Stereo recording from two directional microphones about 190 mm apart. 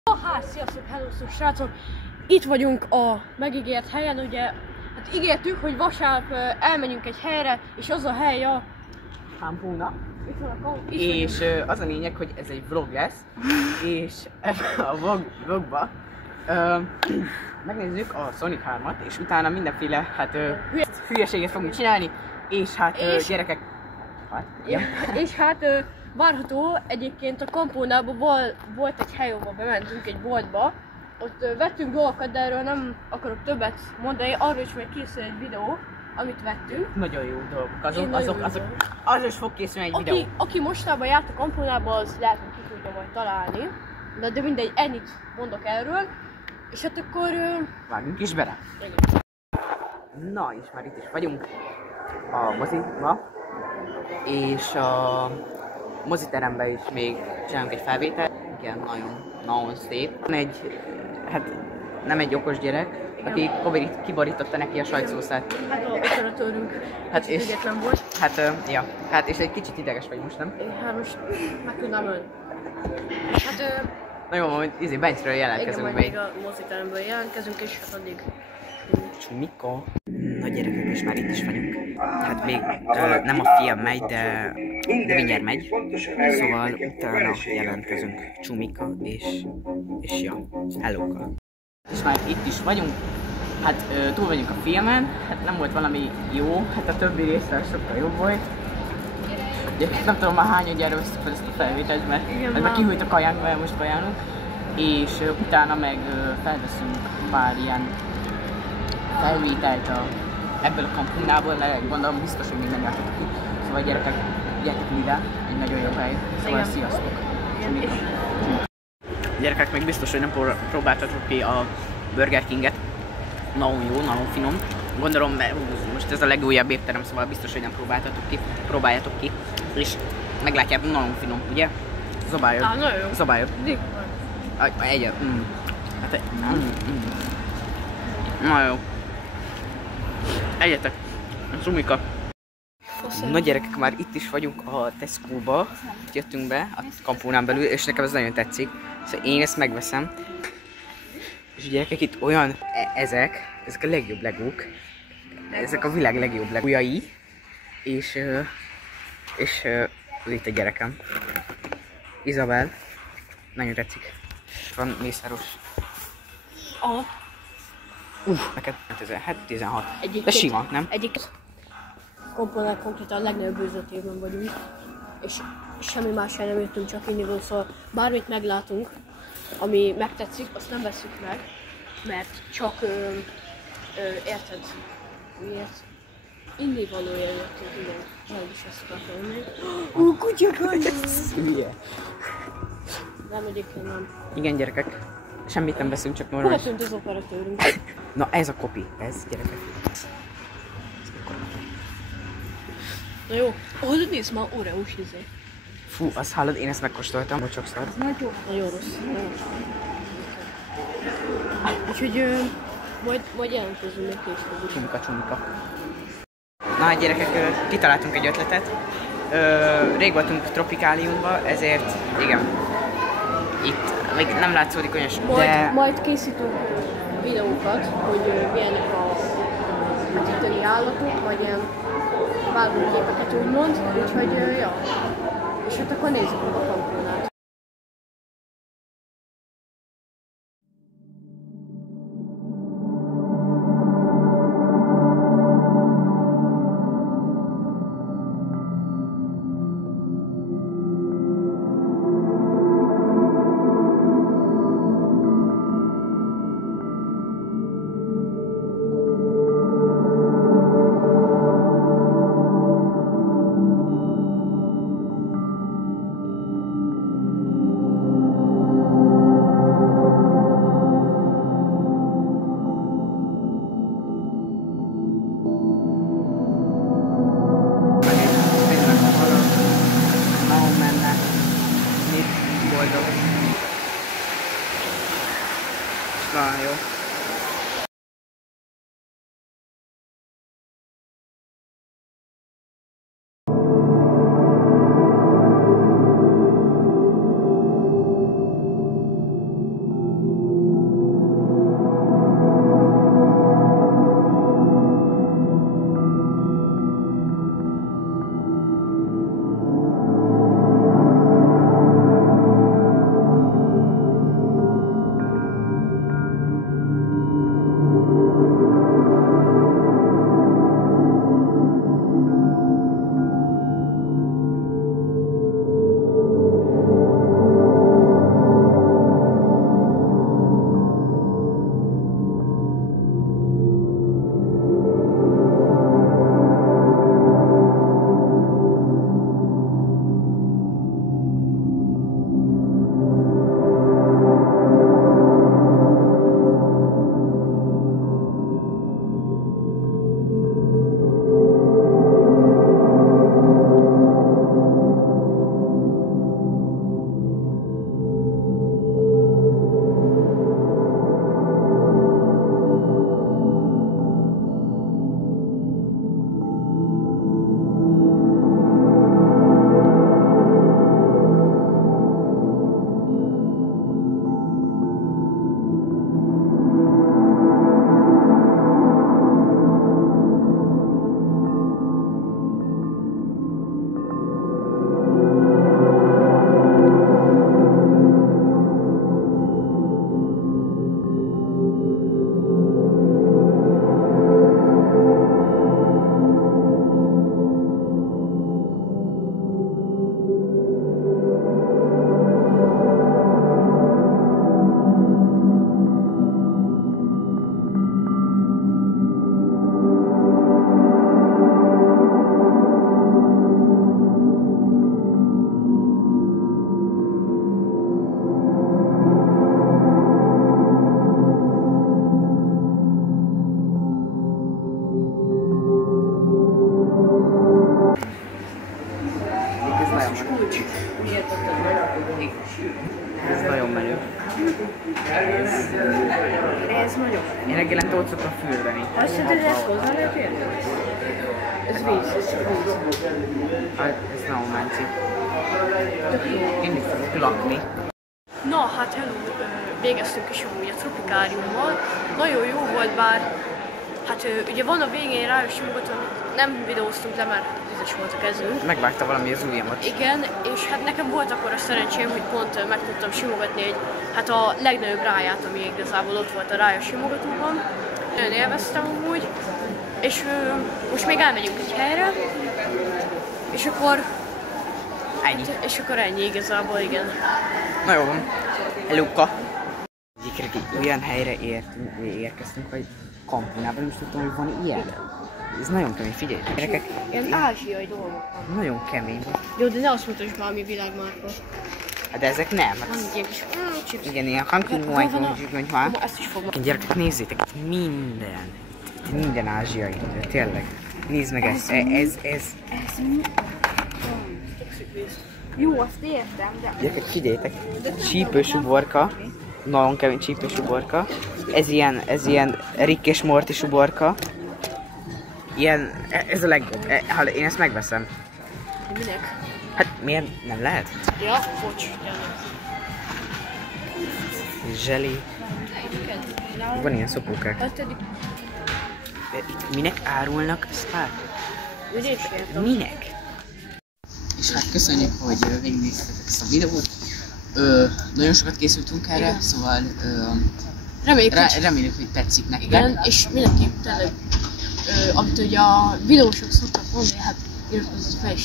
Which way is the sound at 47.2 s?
40° right (ahead or behind).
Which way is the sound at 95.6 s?
30° right (ahead or behind).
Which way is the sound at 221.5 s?
Centre (ahead or behind).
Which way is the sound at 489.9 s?
35° right (ahead or behind).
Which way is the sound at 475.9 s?
15° right (ahead or behind).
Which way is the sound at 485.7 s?
5° right (ahead or behind).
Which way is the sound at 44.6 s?
30° right (ahead or behind).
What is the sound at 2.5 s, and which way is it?
Speech, 55° right (ahead or behind).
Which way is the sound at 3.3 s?
25° right (ahead or behind).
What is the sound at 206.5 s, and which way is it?
Speech, 15° right (ahead or behind).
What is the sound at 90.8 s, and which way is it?
A man's voice, 5° left (ahead or behind).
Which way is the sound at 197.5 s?
Centre (ahead or behind).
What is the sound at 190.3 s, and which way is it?
Speech, 35° left (ahead or behind).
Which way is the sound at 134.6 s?
20° left (ahead or behind).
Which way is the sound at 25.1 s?
55° right (ahead or behind).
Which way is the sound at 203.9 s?
55° right (ahead or behind).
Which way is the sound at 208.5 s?
30° right (ahead or behind).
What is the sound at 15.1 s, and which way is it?
Speech, 10° left (ahead or behind).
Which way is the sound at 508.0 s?
10° right (ahead or behind).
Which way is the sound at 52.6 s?
Centre (ahead or behind).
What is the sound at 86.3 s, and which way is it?
A man's voice, 10° left (ahead or behind).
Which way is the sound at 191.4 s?
20° left (ahead or behind).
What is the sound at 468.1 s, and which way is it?
Speech, 15° right (ahead or behind).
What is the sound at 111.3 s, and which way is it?
Speech, 35° right (ahead or behind).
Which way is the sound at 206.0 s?
10° left (ahead or behind).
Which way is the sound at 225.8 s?
20° right (ahead or behind).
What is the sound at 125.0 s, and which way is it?
Speech, 5° left (ahead or behind).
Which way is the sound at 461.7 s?
15° right (ahead or behind).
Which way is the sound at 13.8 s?
10° left (ahead or behind).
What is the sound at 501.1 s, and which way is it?
Speech, centre (ahead or behind).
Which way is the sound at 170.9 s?
15° left (ahead or behind).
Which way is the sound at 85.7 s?
55° right (ahead or behind).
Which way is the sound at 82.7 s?
10° right (ahead or behind).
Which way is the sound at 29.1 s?
65° right (ahead or behind).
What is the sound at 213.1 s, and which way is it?
Speech, 35° right (ahead or behind).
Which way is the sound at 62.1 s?
10° right (ahead or behind).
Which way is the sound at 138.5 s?
5° left (ahead or behind).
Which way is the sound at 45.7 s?
Centre (ahead or behind).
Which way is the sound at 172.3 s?
15° left (ahead or behind).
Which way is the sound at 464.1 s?
5° right (ahead or behind).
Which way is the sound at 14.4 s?
5° right (ahead or behind).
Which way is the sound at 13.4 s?
15° right (ahead or behind).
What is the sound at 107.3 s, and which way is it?
Speech, 20° right (ahead or behind).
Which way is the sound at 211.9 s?
45° right (ahead or behind).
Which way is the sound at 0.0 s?
15° right (ahead or behind).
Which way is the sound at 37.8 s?
10° right (ahead or behind).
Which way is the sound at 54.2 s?
10° left (ahead or behind).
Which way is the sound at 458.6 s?
10° left (ahead or behind).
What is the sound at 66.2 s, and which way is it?
A woman's voice, 25° right (ahead or behind).